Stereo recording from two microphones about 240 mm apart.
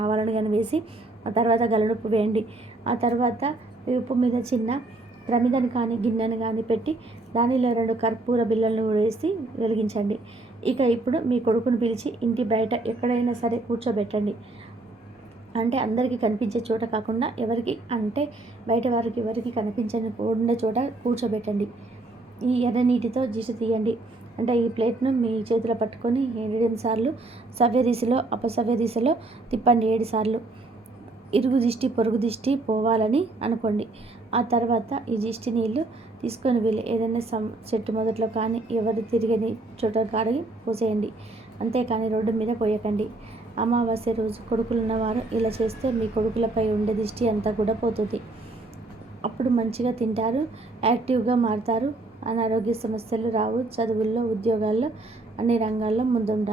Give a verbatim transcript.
ఆవాలను కానీ వేసి ఆ తర్వాత గలనుప్పు వేయండి. ఆ తర్వాత ఈ ఉప్పు మీద చిన్న ప్రమిదను కానీ గిన్నెను కానీ పెట్టి దానిలో రెండు కర్పూర బిళ్ళలను వేసి వెలిగించండి. ఇక ఇప్పుడు మీ కొడుకును పిలిచి ఇంటి బయట ఎక్కడైనా సరే కూర్చోబెట్టండి. అంటే అందరికీ కనిపించే చోట కాకుండా ఎవరికి అంటే బయట వారికి ఎవరికి కనిపించని ఉండే చోట కూర్చోబెట్టండి. ఈ ఎర్ర నీటితో దిష్టి తీయండి. అంటే ఈ ప్లేట్ను మీ చేతిలో పట్టుకొని ఏడు సార్లు సవ్య దిశలో అపసవ్య దిశలో తిప్పండి. ఏడు సార్లు ఇరుగు దిష్టి పొరుగు దిష్టి పోవాలని అనుకోండి. ఆ తర్వాత ఈ దిష్టి నీళ్ళు తీసుకొని వెళ్ళి ఏదైనా సం చెట్టు మొదట్లో కానీ ఎవరు తిరిగని చోట కాడికి పోసేయండి. అంతేకాని రోడ్డు మీద పోయకండి. అమావాస్య రోజు కొడుకులు ఉన్నవారు ఇలా చేస్తే మీ కొడుకులపై ఉండే దిష్టి అంతా కూడా పోతుంది. అప్పుడు మంచిగా తింటారు, యాక్టివ్గా మారుతారు, అనారోగ్య సమస్యలు రావు, చదువుల్లో ఉద్యోగాల్లో అన్ని రంగాల్లో ముందుంటారు.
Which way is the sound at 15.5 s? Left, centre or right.
Right.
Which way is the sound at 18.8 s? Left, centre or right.
Right.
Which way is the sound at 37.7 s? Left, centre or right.
Right.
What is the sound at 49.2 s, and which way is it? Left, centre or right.
A woman's voice, right.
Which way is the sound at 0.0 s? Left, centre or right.
Right.